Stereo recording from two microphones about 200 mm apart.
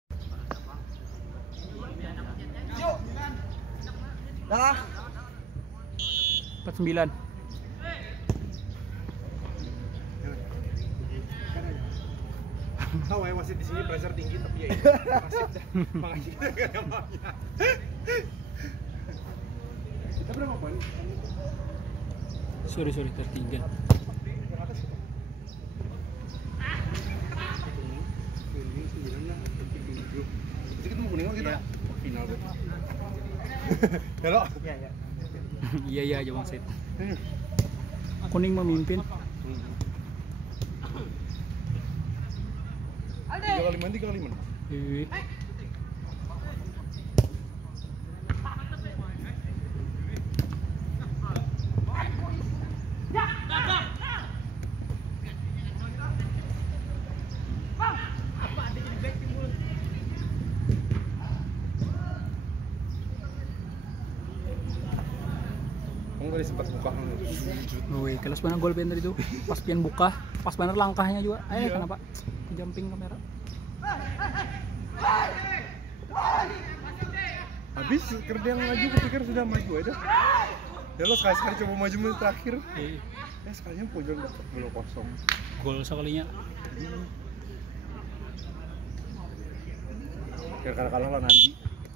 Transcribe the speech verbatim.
Dah. empat sembilan. Tahu ya wasit di sini pressure tinggi tapi ya itu wasit dah. Makanya kita enggak ada maunya. Kita berapa poin? Sorry sorry tertinggal. Jadi kita mau kuning kita final deh. Halo? Iya iya. Iya iya aja wasit. Kuning memimpin. Tiga kali main, tiga kali main. Iya. Kamu sempat buka woi, kelas mana gol bener itu? Pas pian buka, pas bener langkahnya juga. Eh, iya. Kenapa? Jumping kamera. Habis kerja yang maju, kupikir sudah maju aja. Ya lo sekali-sekali coba maju menit terakhir. Eh, eh sekalinya pojok dapat gol kosong. Gol sekalinya. Hmm. Kira-kira kalah lah nanti.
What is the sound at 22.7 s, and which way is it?
Speech, 35° left (ahead or behind).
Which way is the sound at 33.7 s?
40° right (ahead or behind).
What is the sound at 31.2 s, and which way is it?
Vehicle, 55° right (ahead or behind).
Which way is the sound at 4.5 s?
45° right (ahead or behind).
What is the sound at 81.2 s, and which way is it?
Speech, 60° right (ahead or behind).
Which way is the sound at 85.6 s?
45° right (ahead or behind).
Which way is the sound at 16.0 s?
55° right (ahead or behind).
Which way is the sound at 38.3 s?
10° left (ahead or behind).